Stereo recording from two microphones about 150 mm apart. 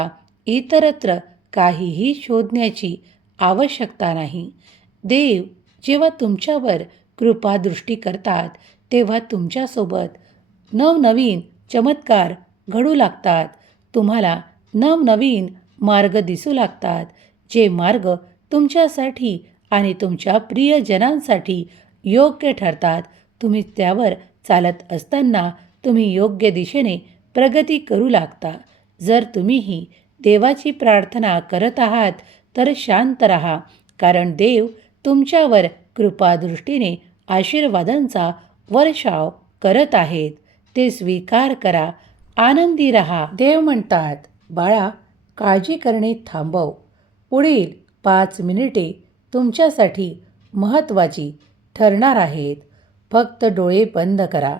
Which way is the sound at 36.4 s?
40° right (ahead or behind).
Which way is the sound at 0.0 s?
40° right (ahead or behind).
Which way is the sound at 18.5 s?
40° right (ahead or behind).